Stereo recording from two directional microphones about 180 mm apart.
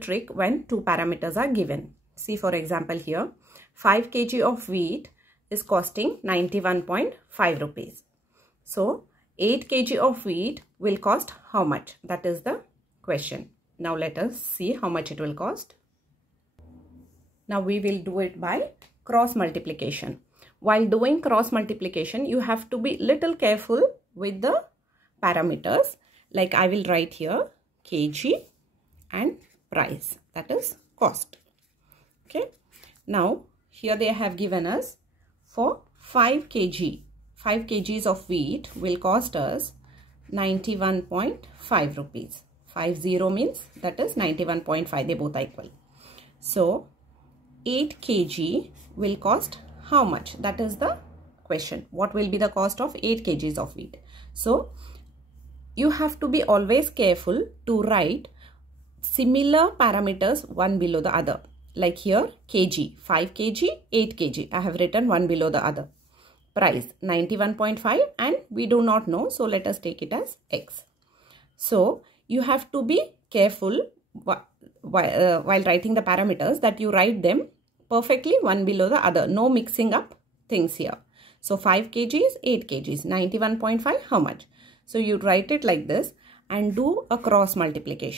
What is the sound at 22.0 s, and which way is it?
A woman's voice, 10° right (ahead or behind).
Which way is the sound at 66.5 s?
25° right (ahead or behind).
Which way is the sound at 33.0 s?
35° right (ahead or behind).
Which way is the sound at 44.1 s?
25° right (ahead or behind).